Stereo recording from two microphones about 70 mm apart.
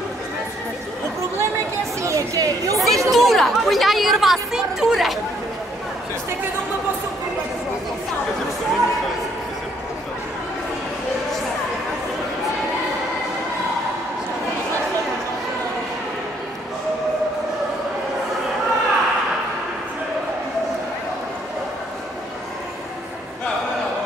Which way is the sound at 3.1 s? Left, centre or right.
Centre.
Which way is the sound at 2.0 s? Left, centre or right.
Right.